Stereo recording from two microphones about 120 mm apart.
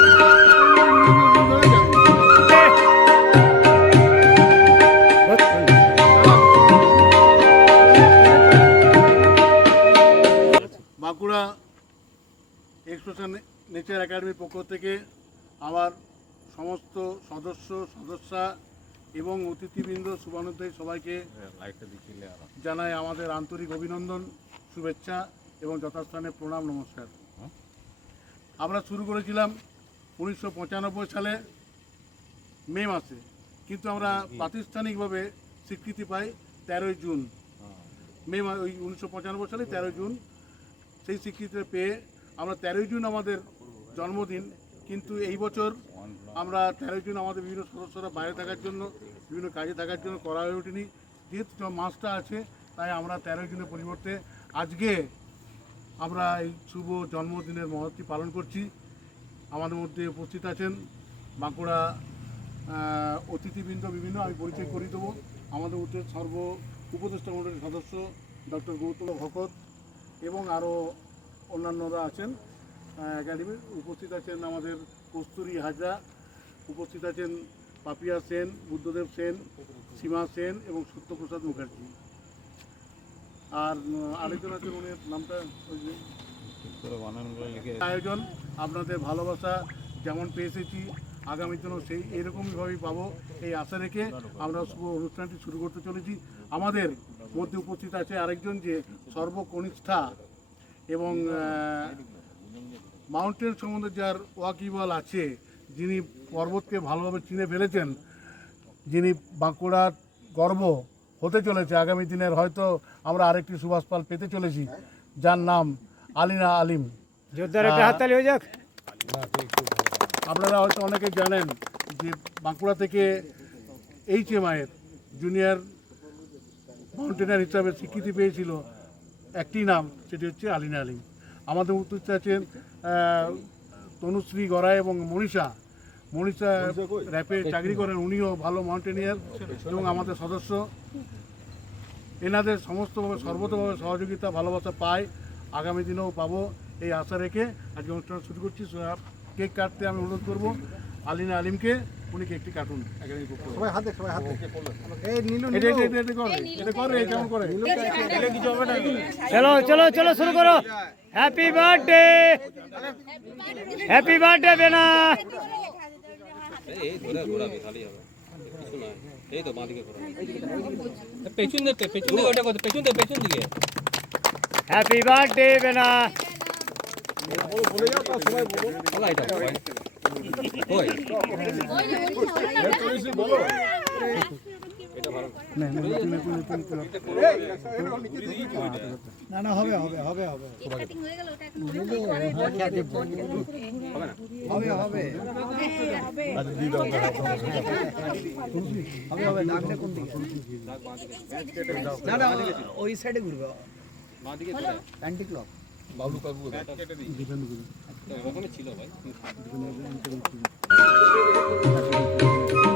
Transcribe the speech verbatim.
Bankura expression nature একাডেমির পক্ষ থেকে আমার সমস্ত সদস্য সদস্যা এবং অতিথিবৃন্দ শুভানুধ্যায়ী সবাইকে জানাই আমাদের আন্তরিক অভিনন্দন, শুভেচ্ছা এবং যথাস্থানে প্রণাম নমস্কার। আমরা শুরু করেছিলাম উনিশশো পঁচানব্বই সালে মে মাসে, কিন্তু আমরা প্রাতিষ্ঠানিকভাবে স্বীকৃতি পাই তেরোই জুন মে মাস ওই উনিশশো পঁচানব্বই সালে তেরোই জুন সেই স্বীকৃতি পেয়ে আমরা তেরোই জুন আমাদের জন্মদিন। কিন্তু এই বছর আমরা তেরোই জুন আমাদের বিভিন্ন সদস্যরা বাইরে থাকার জন্য বিভিন্ন কাজে থাকার জন্য করা হয়ে ওঠেনি। যেহেতু মাসটা আছে তাই আমরা তেরোই জুনের পরিবর্তে আজকে আমরা এই শুভ জন্মদিনের মহত্ব পালন করছি। আমাদের মধ্যে উপস্থিত আছেন বাঁকুড়া অতিথিবৃন্দ বিভিন্ন, আমি পরিচয় করিয়ে দেবো। আমাদের মধ্যে সর্ব উপদেষ্টা মণ্ডলীর সদস্য ডক্টর গৌতম ভকত এবং আরও অন্যান্যরা আছেন একাডেমির। উপস্থিত আছেন আমাদের কস্তুরী হাজরা, উপস্থিত আছেন পাপিয়া সেন, বুদ্ধদেব সেন, সীমা সেন এবং সত্যপ্রসাদ মুখার্জি। আর আরেকজন আছেন, উনি নামটা আয়োজন আপনাদের ভালোবাসা যেমন পেয়ে এসেছি আগামী দিনও সেই এরকমইভাবেই পাবো এই আশা রেখে আমরা শুভ অনুষ্ঠানটি শুরু করতে চলেছি। আমাদের মধ্যে উপস্থিত আছে আরেকজন যে সর্বকনিষ্ঠা এবং মাউন্টেন সম্বন্ধে যার ওয়াকিবল আছে, যিনি পর্বতকে ভালোভাবে চিনে ফেলেছেন, যিনি বাঁকুড়ার গর্ব হতে চলেছে আগামী দিনের, হয়তো আমরা আরেকটি সুভাষ পাল পেতে চলেছি, যার নাম আলিনা আলিম। আপনারা হয়তো অনেকে জানেন যে বাঁকুড়া থেকে এইচ এম আইয়ের জুনিয়র মাউন্টেনার হিসাবে স্বীকৃতি পেয়েছিল একটি নাম, সেটি হচ্ছে আলিনা আলিম। আমাদের উপস্থিত আছেন তনুশ্রী গড়াই এবং মনীষা। মনীষা র্যাপে চাকরি করেন, উনিও ভালো মাউন্টেনিয়ার এবং আমাদের সদস্য। এনাদের সমস্তভাবে সর্বতভাবে সহযোগিতা ভালোবাসা পাই, আগামী দিনেও পাবো এই আশা রেখে আজকে অনুষ্ঠান শুরু করছি। কেক কাটতে আমি অনুরোধ করবো আলিনা আলিমকে, উনি কেকটি কাটুন। সবাই হাতে সবাই হাতে চলো চলো চলো শুরু করো। হ্যাপি বার্থডে, হ্যাপি বার্থডে বেনা। এই তো বাঁদিকে করো, পেছন দে পেছন দিকে ওটা কত পেছন দে পেছন দিকে। হ্যাপি বার্থডে বেনা। বলে যাও তো সবাই বলো। বলা এটা ওই ওই তুমি বলো এটা ভালো না না তুমি তুমি তুমি না না হবে হবে হবে হবে কাটিং হয়ে গেল ওটা এখন হবে না হবে হবে আজ দি দাও হবে হবে নামটা কোন দিকে দাগ বাঁ দিকে না না ওই সাইডে ঘুরবে বাঁ দিকে ঘুরে অ্যান্টি ক্লক বাবলু কাকু কেটে দিই দিবেন দিবেন ওখানে ছিল ভাই।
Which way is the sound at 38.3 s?
5° left (ahead or behind).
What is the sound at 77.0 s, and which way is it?
Speech, 10° left (ahead or behind).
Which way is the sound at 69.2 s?
25° left (ahead or behind).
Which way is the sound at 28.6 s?
10° left (ahead or behind).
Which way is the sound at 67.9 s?
65° right (ahead or behind).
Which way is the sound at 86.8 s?
15° left (ahead or behind).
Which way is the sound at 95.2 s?
15° left (ahead or behind).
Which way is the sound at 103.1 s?
5° left (ahead or behind).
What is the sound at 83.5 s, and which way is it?
Speech, 15° left (ahead or behind).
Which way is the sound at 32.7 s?
5° left (ahead or behind).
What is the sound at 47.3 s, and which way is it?
Speech, 10° left (ahead or behind).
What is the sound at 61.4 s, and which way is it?
Speech, 20° right (ahead or behind).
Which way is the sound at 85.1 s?
20° left (ahead or behind).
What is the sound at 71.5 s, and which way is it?
Speech, 30° left (ahead or behind).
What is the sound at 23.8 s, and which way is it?
Speech, 10° left (ahead or behind).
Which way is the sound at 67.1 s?
80° right.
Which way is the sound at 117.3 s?
Centre (ahead or behind).